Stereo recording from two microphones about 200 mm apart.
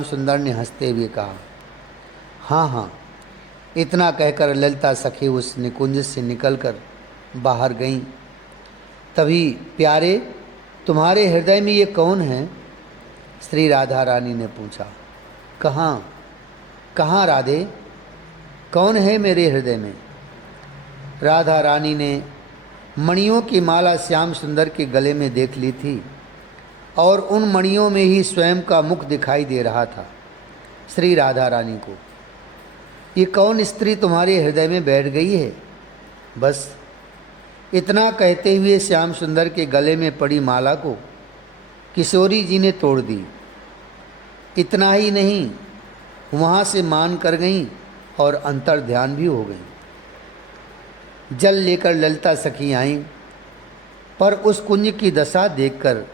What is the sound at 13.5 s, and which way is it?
Speech, 30° right (ahead or behind).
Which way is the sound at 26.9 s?
35° right (ahead or behind).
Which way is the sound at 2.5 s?
30° right (ahead or behind).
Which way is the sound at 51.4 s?
35° right (ahead or behind).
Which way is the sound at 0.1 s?
25° right (ahead or behind).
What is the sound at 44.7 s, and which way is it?
A man's voice, 35° right (ahead or behind).